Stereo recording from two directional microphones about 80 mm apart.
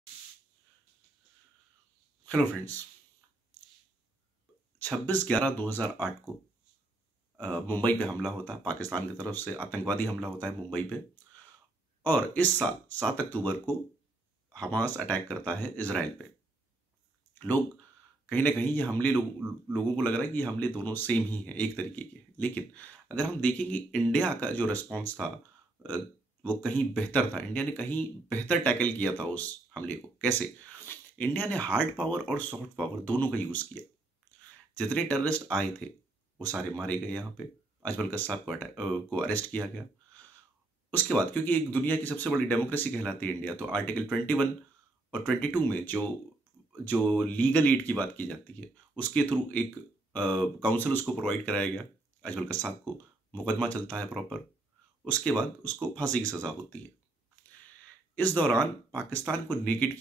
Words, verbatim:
Hello friends, छब्बीस ग्यारह दो हज़ार आठ को मुंबई पे हमला होता है। पाकिस्तान की तरफ से आतंकवादी हमला होता है मुंबई पे। और इस साल सात अक्टूबर को हमास अटैक करता है इजराइल पे। लोग कहीं ना कहीं ये हमले लो, लोगों को लग रहा है कि ये हमले दोनों सेम ही हैं, एक तरीके के। लेकिन अगर हम देखेंगे इंडिया का जो रिस्पॉन्स था वो कहीं बेहतर था। इंडिया ने कहीं बेहतर टैकल किया था उस हमले को। कैसे? इंडिया ने हार्ड पावर और सॉफ्ट पावर दोनों का यूज किया। जितने टेररिस्ट आए थे वो सारे मारे गए। यहाँ पे अजमल कसाब को अटैक को अरेस्ट किया गया। उसके बाद क्योंकि एक दुनिया की सबसे बड़ी डेमोक्रेसी कहलाती है इंडिया, तो आर्टिकल इक्कीस और बाईस में जो जो लीगल एड की बात की जाती है उसके थ्रू एक काउंसिल उसको प्रोवाइड कराया गया। अजमल कसाब को मुकदमा चलता है प्रॉपर, उसके बाद उसको फांसी की सजा होती है। इस दौरान पाकिस्तान को नेकेड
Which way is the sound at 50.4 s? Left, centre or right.
Centre.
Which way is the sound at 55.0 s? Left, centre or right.
Centre.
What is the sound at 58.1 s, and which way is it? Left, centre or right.
Speech, centre.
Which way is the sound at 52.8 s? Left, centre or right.
Left.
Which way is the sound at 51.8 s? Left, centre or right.
Centre.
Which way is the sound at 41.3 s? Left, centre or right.
Left.